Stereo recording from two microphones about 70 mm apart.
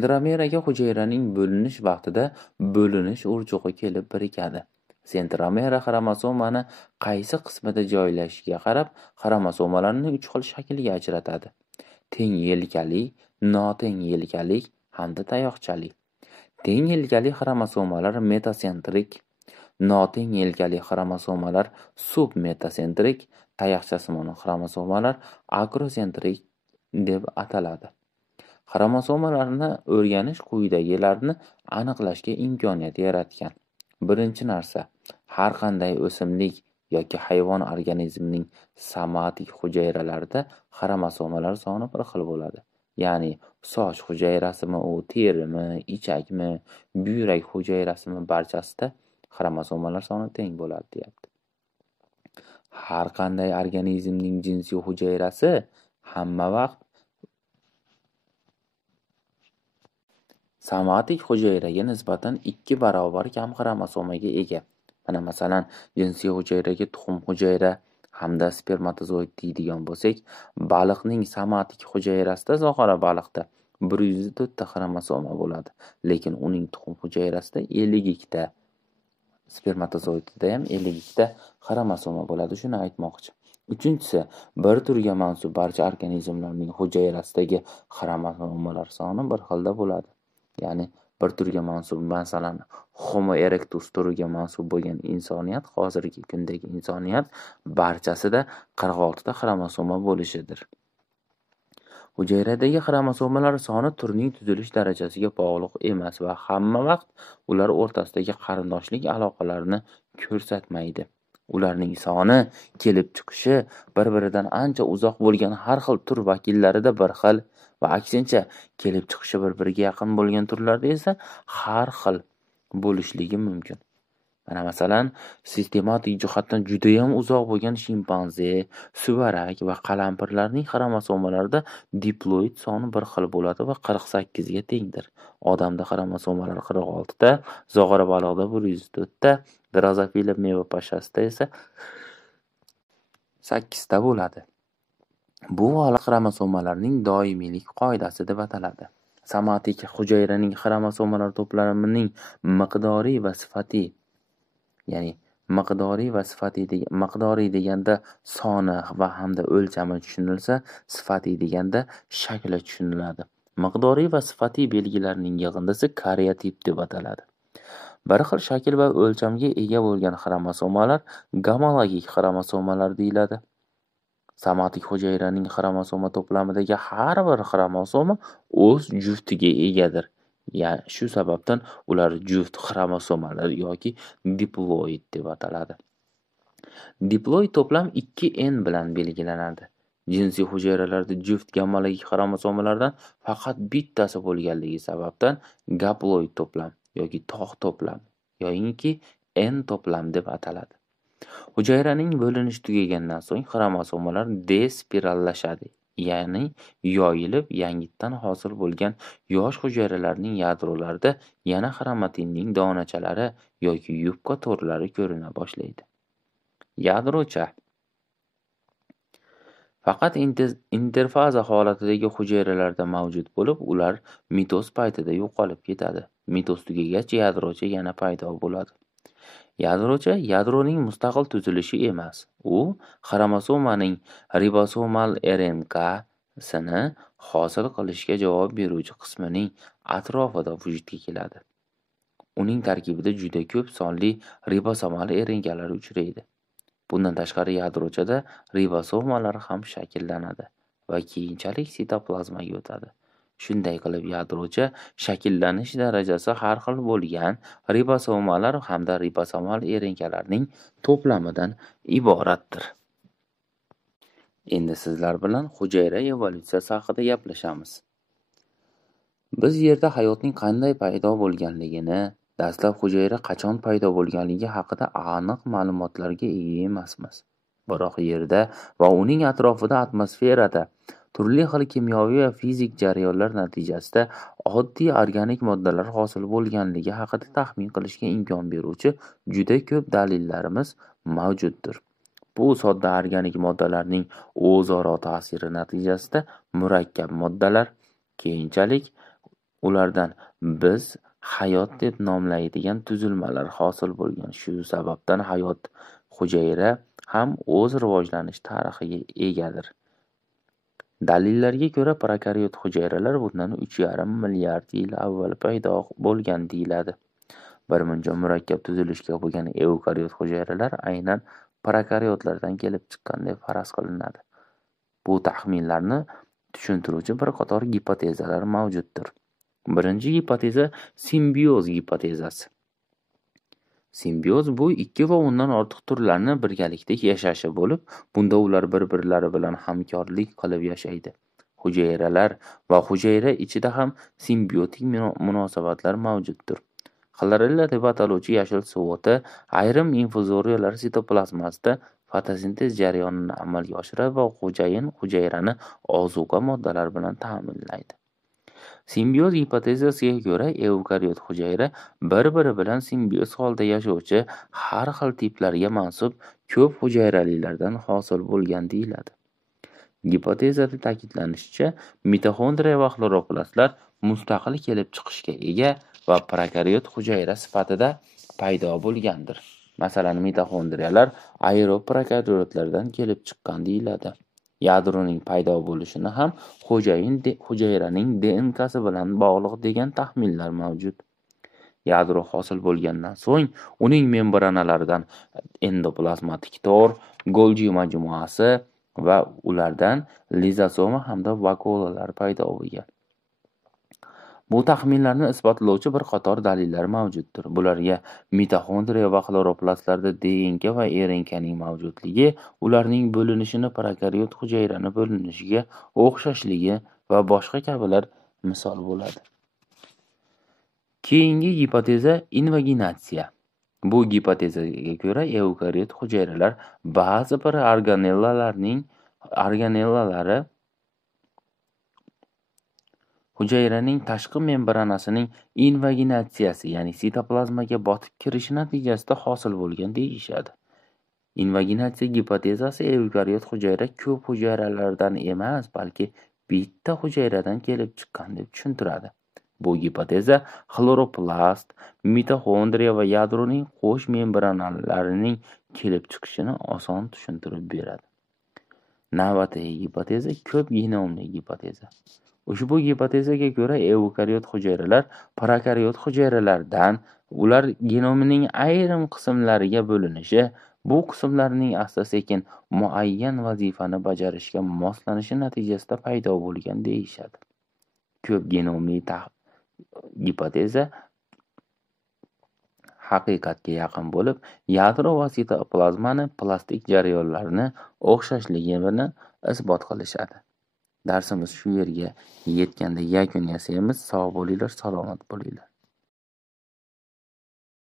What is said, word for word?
Sentromeraga hujayraning bo'linish vaqtida bo'linish urchug'i kelib birikadi. Sentromera xromosomani qaysi qismida joylashishiga qarab xromosomalarni uch xil shaklga ajratadi. Teng yelkali, noteng yelkali hamda tayoqchali. Teng yelkali xromosomalar metasentrik, noteng yelkali xromosomalar submetasentrik, tayoqchasimon xromosomalar akrosentrik deb ataladi. Xromosomalarni o'rganish quyidagilarni aniqlashga imkoniyat yaratgan. Birinchi narsa, har qanday o'simlik yoki hayvon organizmining somatik hujayralarida xromosomalar soni bir xil bo'ladi. Ya'ni soch hujayrasimi, u terimi, ichakmi, buyrak hujayrasimi barchasida xromosomalar soni teng bo'ladi deyapti. Har qanday organizmning jinsiy hujayrasi hamma vaqt somatik hujayraga nisbatan ikki barobar kam xromosomaga ega. Mana masalan, jinsiy hujayraga tuxum hujayra hamda spermatozoid deydigan bo'lsak, baliqning somatik hujayrasida zog'ora baliqda bir yuz to'rt ta xromosoma bo'ladi, lekin uning tuxum hujayrasida ellik ikki ta, spermatozoidida ham ellik ikki ta xromosoma bo'ladi. Shuni aytmoqchi. Uchinchisi, bir turga mansub barcha organizmlarning hujayrasidagi xromosomalar soni bir xilda bo'ladi. Ya'ni bir turga mansub, masalan, Homo erectus turiga mansub bo'lgan insoniyat, hozirgi kundagi insoniyat barchasida qirq olti ta xromosoma bo'lishidir. Hujayradagi xromosomalar soni turning tuzilish darajasiga bog'liq emas va hamma vaqt ular o'rtasidagi qarindoshlik aloqalarini ko'rsatmaydi. Ularning soni kelib chiqishi bir-biridan ancha uzoq bo'lgan har xil tur vakillarida bir xil va aksincha kelib chiqishi bir-biriga yaqin bo'lgan turlarda esa har xil bo'lishligi mumkin. Mana masalan, sistematik jihatdan juda ham uzoq bo'lgan shimpanze, suvarak va qalampirlarning xromosomalarida diploid soni bir xil bo'ladi va qirq sakkiz ga tengdir. Odamda xromosomalar qirq olti ta, zog'ora baliqda bir yuz to'rt ta, drozofila meva pashasida esa sakkiz ta bo'ladi. Bu holat xromosomalarning doimiylik qoidasi deb ataladi. Somatik hujayraning xromosomalar to'plamining miqdoriy va sifatiy, ya'ni miqdoriy va sifatiy degan, miqdoriy deganda soni va hamda o'lchami tushunilsa, sifatiy deganda shakli tushuniladi. Miqdoriy va sifatiy belgilarning yig'indisi karyotip deb ataladi. Bir xil shakl va o'lchamga ega bo'lgan xromosomalar gomologik xromosomalar deyiladi. Somatik hujayraning xromosoma to'plamidagi har bir xromosoma o'z juftiga egadir. Ya'ni shu sababdan ular juft xromosomalar yoki diploid deb ataladi. Diploid to'plam ikki N bilan belgilanadi. Jinsiy hujayralarda juft gomologik xromosomalardan faqat bittasi bo'lganligi sababdan gaploid to'plam yoki tog' to'plam yoki N to'plam deb ataladi. Hujayraning bo'linishi tugagandan so'ng xromosomalar despirallashadi, ya'ni yoyilib yangitdan hosil bo'lgan yosh hujayralarning yadrolarida yana xromatinning donachalari yoki yubka to'rlari ko'rina boshlaydi. Yadrocha faqat interfaza holatidagi hujayralarda mavjud bo'lib, ular mitoz paytida yo'qolib ketadi. Mitoz tugagach yadrocha yana paydo bo'ladi. Yadrocha yadroning mustaqil tuzilishi emas. U xromosomaning ribosomal R N K sini hosil qilishga javob beruvchi qismining atrofida vujudga keladi. Uning tarkibida juda ko'p sonli ribosomal R N Klar uchraydi. Bundan tashqari yadrochada ribosomalar ham shakllanadi va keyinchalik sitoplazmaga o'tadi. Shunday qilib yadrocha shakllanish darajasi har xil bo'lgan ribosomalar hamda ribosomal R N Klarning to'plamidan iboratdir. Endi sizlar bilan hujayra evolyutsiyasi haqida gaplashamiz. Biz Yerda hayotning qanday paydo bo'lganligini, dastlab hujayra qachon paydo bo'lganligi haqida aniq ma'lumotlarga ega emasmiz. Biroq Yerda va uning atrofida atmosferada turli xil kimyoviy va fizik jarayonlar natijasida oddiy organik moddalar hosil bo'lganligi haqida taxmin qilishga imkon beruvchi juda ko'p dalillarimiz mavjuddir. Bu sodda organik moddalarning o'zaro ta'siri natijasida murakkab moddalar, keyinchalik ulardan biz hayot deb nomlaydigan tuzilmalar hosil bo'lgan. Shu sababdan hayot hujayra ham o'z rivojlanish tarixiga egadir. Dalillarga ko'ra, prokaryot hujayralar bundan uch yarim milliard yil avval paydo bo'lgan deyiladi. Birmuncha murakkab tuzilishga bo'lgan evkaryot hujayralar aynan prokaryotlardan kelib chiqqan deb faraz qilinadi. Bu taxminlarni tushuntiruvchi bir qator gipotezalar mavjuddir. Birinchi gipoteza simbioz gipotezasi. Simbioz bu ikki va undan ortiq turlarni birgalikda yashashi bo'lib, bunda ular bir-birlari bilan hamkorlik qilib yashaydi. Hujayralar va hujayra ichida ham simbiotik munosabatlar mavjuddir. Xlorella deb ataluvchi yashil suvoti ayrim infuzoriyalar sitoplazmasida fotosintez jarayonini amalga oshiradi va xo'jayin hujayrani ozuqa moddalar bilan ta'minlaydi. Simbioz gipotezasiga ko'ra, evkaryot hujayra bir-biri bilan simbioz holda yashovchi har xil tiplarga mansub ko'p hujayralilardan hosil bo'lgan deyiladi. Gipotezada ta'kidlanishicha, mitoxondriya va xloroplastlar mustaqil kelib chiqishga ega va prokaryot hujayra sifatida paydo bo'lgandir. Masalan, mitoxondriyalar aeroprokaryotlardan kelib chiqqan deyiladi. Yadroning paydo bo'lishini ham xo'jayin hujayraning D N K si bilan bog'liq degan taxminlar mavjud. Yadro hosil bo'lgandan so'ng uning membranalaridan endoplazmatik tor, Golgi majmuasi va ulardan lizosoma hamda vakulalar paydo bo'lgan. Bu taxminlarni isbotlovchi bir qator dalillar mavjuddir. Bularga mitoxondriya va xloroplastlarda D N K va R N K ning mavjudligi, ularning bo'linishini prokaryot hujayrani bo'linishiga o'xshashligi va boshqa kabilar misol bo'ladi. Keyingi gipoteza invaginatsiya. Bu gipotezaga ko'ra, evkaryot hujayralar ba'zi bir organellalarning organellalari hujayraning tashqi membranasining invaginatsiyasi, ya'ni sitoplazmaga botib kirishi natijasida hosil bo'lgan deyishadi. Invaginatsiya gipotezasi evkaryot hujayra ko'p hujayralardan emas, balki bitta hujayradan kelib chiqqan deb tushuntiradi. Bu gipoteza xloroplast, mitoxondriya va yadroning qo'sh membranalarining kelib chiqishini oson tushuntirib beradi. Navbatdagi gipoteza ko'p genomli gipoteza. Ushbu gipotezaga ko'ra, evkaryot hujayralar prokaryot hujayralardan ular genomining ayrim qismlariga bo'linishi, bu qismlarning asta-sekin muayyan vazifani bajarishga moslanishi natijasida paydo bo'lgan deyishadi. Ko'p genomli gipoteza haqiqatga yaqin bo'lib, yadro va sitoplazmani plastik jarayonlarni o'xshashligini isbot qilishadi. Darsimiz shu yerga yetganda yakun yasaymiz. Sog' bo'linglar, salomat bo'linglar.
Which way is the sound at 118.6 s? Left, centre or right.
Left.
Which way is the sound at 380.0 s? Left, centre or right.
Centre.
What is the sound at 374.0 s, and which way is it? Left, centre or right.
Speech, centre.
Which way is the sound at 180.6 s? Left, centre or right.
Centre.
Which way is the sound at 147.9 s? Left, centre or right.
Centre.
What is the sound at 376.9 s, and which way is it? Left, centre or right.
Speech, left.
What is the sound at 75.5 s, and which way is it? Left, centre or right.
Speech, left.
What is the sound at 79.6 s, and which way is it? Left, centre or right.
Speech, left.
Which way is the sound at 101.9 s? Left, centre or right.
Left.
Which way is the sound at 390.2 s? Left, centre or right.
Left.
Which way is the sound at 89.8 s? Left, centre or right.
Left.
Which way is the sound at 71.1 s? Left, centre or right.
Left.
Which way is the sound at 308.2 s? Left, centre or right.
Centre.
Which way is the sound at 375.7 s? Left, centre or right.
Centre.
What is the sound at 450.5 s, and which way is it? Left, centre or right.
Speech, left.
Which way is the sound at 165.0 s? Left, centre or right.
Left.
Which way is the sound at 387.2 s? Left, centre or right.
Left.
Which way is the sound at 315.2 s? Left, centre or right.
Centre.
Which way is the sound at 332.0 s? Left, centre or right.
Left.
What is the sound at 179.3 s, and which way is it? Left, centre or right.
Speech, centre.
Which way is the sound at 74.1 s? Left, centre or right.
Centre.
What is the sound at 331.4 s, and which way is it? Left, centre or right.
Speech, centre.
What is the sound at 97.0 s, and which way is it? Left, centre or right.
Speech, left.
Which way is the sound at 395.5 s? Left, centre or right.
Left.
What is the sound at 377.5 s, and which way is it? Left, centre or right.
Speech, left.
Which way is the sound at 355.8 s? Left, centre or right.
Centre.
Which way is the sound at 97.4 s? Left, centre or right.
Left.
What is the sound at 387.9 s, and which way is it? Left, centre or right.
Speech, left.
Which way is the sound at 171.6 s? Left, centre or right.
Centre.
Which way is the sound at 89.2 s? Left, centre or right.
Centre.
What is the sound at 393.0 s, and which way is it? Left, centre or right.
Speech, right.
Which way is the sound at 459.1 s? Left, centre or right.
Left.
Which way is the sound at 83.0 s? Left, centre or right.
Left.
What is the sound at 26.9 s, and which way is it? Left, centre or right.
Speech, left.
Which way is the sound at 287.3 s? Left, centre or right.
Left.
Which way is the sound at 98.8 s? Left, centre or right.
Left.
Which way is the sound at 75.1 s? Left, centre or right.
Left.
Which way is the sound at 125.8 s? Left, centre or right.
Left.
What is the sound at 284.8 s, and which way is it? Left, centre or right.
Speech, left.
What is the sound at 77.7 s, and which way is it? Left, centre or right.
Speech, left.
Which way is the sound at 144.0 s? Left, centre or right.
Centre.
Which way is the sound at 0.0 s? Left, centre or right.
Left.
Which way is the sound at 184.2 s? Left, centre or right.
Centre.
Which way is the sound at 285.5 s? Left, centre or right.
Centre.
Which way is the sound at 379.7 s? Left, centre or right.
Left.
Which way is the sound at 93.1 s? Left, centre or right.
Left.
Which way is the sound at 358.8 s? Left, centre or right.
Centre.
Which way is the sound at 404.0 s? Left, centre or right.
Left.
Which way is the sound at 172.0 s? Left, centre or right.
Centre.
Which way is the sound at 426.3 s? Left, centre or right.
Left.